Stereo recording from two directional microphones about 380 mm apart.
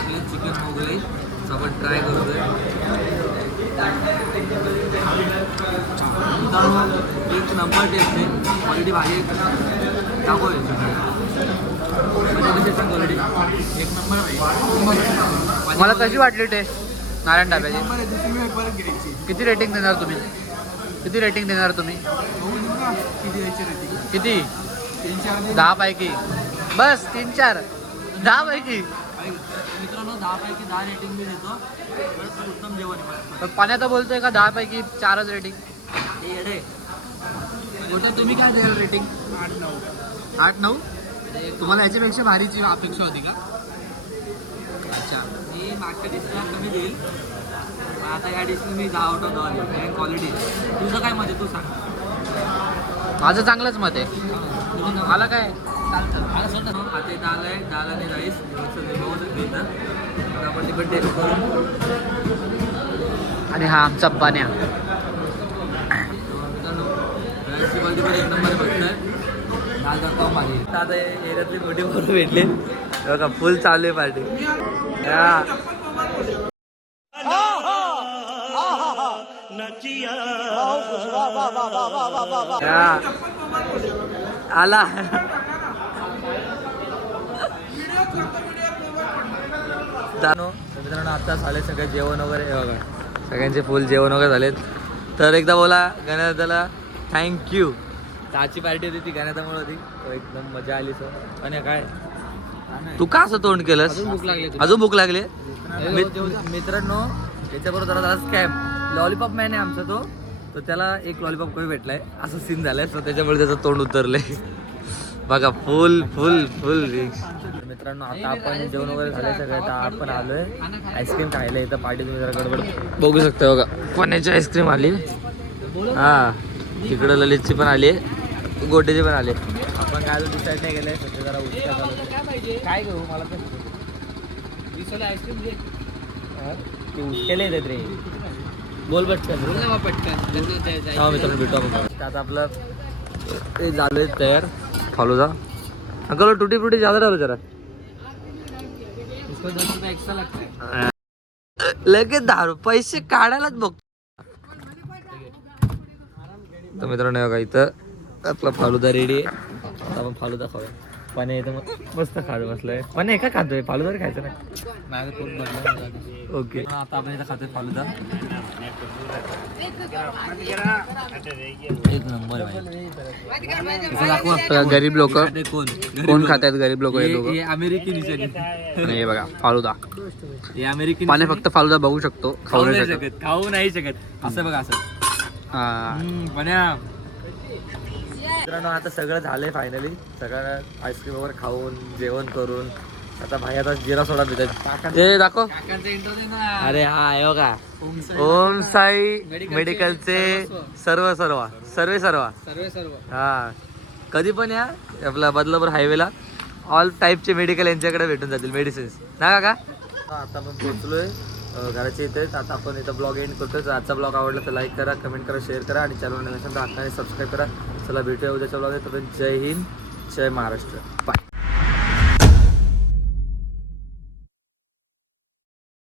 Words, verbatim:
Chicken Mughlai आपण try करतोय. एक नंबर टेस्ट आहे. क्वालिटी भाजी दाखव. क्वालिटी एक नंबर. मला कशी वाटली टेस्ट नारायण ढाब्याची? किती रेटिंग देणार तुम्ही? किती रेटिंग देणार तुम्ही? किती? दहा पैकी बस. तीन चार दहा पैकी मित्रांनो, दहा पैकी दहा रेटिंग मी देतो. उत्तम जेवण आहे. पाण्यात बोलतोय का दहा पैकी चारच रेटिंग? कुठे तुम्ही काय द्याल रेटिंग? आठ नऊ. आठ नऊ. तुम्हाला याच्यापेक्षा भारीची अपेक्षा होती का? अच्छा, मी मागच्या डिशला कमी देईल. आता या डिशला मी दहा आउट ऑफ दहा देईल. क्वालिटी तुझं काय मत आहे तू सांग. माझं चांगलंच मत आहे. मला काय आता इथे दाल आहे. दाल आणि राईस घेतात. आपण तिकडे टेस्ट करू. आणि हा आमचा पाण्या क्वालिटी पण एक नंबर बघतोय. दाल दाखवा पाहिजे. आता एरियातली मोठी फोटो भेटली बघा. फुल चालू आहे पार्टी. आला मित्रांनो, आता झाले सगळे जेवण वगैरे. बघा सगळ्यांचे फुल जेवण वगैरे झालेत. तर एकदा बोला गणेशदाला थँक्यू. आजची पार्टी होती ती गणेशदामुळे होती. एकदम मजा आली सर. आणि काय तू का असं तोंड केलंस? भूक लागली. अजून भूक लागली. मित्रांनो, याच्याबरोबर जरा जरा स्कॅम लॉलीपॉप मॅन आहे आमचा. तो तो त्याला एक लॉलीपॉप कमी भेटलाय असं सीन झालंय. सो त्याच्यामुळे त्याचं तोंड उतरलंय. बघा फुल फुल फुल रिक्स. मित्रांनो, आता आपण जेवण वगैरे झाले सगळे. आता आपण आलोय आईस्क्रीम खायला. इथं पार्टी तुम्ही जरा गडबड बघू शकता. बघा पाण्याची आईस्क्रीम आली. हा, तिकडं ललितची पण आली, गोटेची पण आली. आपण काय अजून डिसाईड नाही केलंय. सध्या जरा उशिरा झालं. काय घेऊ? मला तर आईस्क्रीम घे. ते उचकेले येतात रे. बोल पटकन. पटकन हा मित्रांनो, भेटू आपण. आता आपलं ते झालंय तयार. फॉलो जा अंकल. टूटी फ्रूटी ज्यादा डालो जरा. इसको दस रुपये एक्स्ट्रा लगता है. लगेच दहा रुपये पैसे काढायलाच बघतो. तर मित्रांनो बघा, इथं आपला फालुदा रेडी आहे. आपण फालुदा खाऊया. पाणी इथं मस्त खात बसलाय. पाणी का खातोय? फालुदा खायचं नाही. ओके, आता आपण इथं खातोय फालुदा. एक नंबर आहे. गरीब लोक कोण कोण खातात? गरीब लोक हे अमेरिकी नाही. बघा फालुदा. हे अमेरिकी पाणी फक्त फालुदा बघू शकतो. खाऊ नाही शकत. खाऊ नाही शकत. असं बघा असं. हा पाण्या. मित्रांनो, आता सगळं झालंय फायनली. सगळं आईस्क्रीम वगैरे खाऊन जेवण करून आता भाई आता जिरा सोडा पितात. ते दाखव. अरे हा आहे बघा. ओम साई मेडिकलचे सर्व सर्व सर्वे सर्व सर्वे सर्व. हा, कधी पण या आपला बदलापूर हायवेला ऑल टाईपचे मेडिकल यांच्याकडे भेटून जातील. मेडिसिन्स ना का. आता आपण पोहोचलोय घराच्या इथे. आता आपण इथं ब्लॉग एंड करतोय. जर आजचा ब्लॉग आवडला तर लाईक करा, कमेंट करा, शेअर करा आणि चॅनल नवीन असेल तर हक्काने सबस्क्राईब करा. चला भेटूया उद्याच्या ब्लॉग. तोपर्यंत जय हिंद, जय महाराष्ट्र. बाय.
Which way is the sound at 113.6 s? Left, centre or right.
Centre.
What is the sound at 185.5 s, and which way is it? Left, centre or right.
Speech, centre.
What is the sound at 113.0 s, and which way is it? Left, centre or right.
Speech, centre.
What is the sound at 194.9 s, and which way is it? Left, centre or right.
Speech, centre.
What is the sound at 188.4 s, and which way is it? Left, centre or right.
Speech, centre.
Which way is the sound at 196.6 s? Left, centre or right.
Centre.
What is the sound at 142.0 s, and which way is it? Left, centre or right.
Speech, centre.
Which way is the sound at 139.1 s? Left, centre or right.
Left.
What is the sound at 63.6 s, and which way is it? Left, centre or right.
A man's voice, centre.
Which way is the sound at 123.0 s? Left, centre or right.
Left.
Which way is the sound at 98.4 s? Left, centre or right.
Centre.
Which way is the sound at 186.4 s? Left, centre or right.
Left.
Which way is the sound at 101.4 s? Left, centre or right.
Centre.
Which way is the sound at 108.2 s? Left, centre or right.
Centre.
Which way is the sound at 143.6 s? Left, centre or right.
Centre.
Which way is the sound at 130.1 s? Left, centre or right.
Right.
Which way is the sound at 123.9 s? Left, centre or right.
Centre.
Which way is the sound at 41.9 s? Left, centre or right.
Centre.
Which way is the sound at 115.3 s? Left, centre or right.
Centre.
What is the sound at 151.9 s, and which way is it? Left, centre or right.
Speech, centre.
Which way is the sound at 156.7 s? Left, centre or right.
Centre.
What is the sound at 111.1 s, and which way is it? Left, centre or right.
Speech, centre.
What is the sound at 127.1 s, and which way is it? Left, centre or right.
Speech, centre.